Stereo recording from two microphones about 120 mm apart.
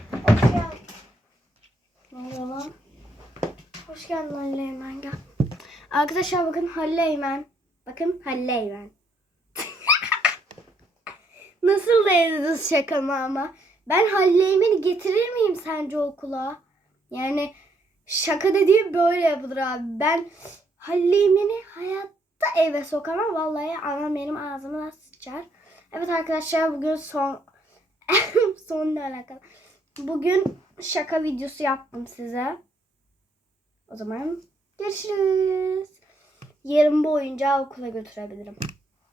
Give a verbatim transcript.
Ne oluyor lan? Hoş geldin Halil Eymen, gel. Arkadaşlar bakın Halil Eymen. Bakın Halil Eymen. Nasıl değildiniz şakama ama. Ben Halil Eymen'i getirir miyim sence okula? Yani şaka dediğim böyle yapılır abi. Ben Halil Eymen'i hayatta eve sokamam. Vallahi anam benim ağzımdan sıçar. Evet arkadaşlar bugün son... son ne alakalı? Bugün şaka videosu yaptım size. O zaman görüşürüz. Yarın boyunca okula götürebilirim.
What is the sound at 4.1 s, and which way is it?
A woman's voice, 5° right (ahead or behind).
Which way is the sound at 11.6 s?
15° right (ahead or behind).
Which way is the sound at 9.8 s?
10° right (ahead or behind).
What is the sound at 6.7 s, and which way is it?
A woman's voice, 10° right (ahead or behind).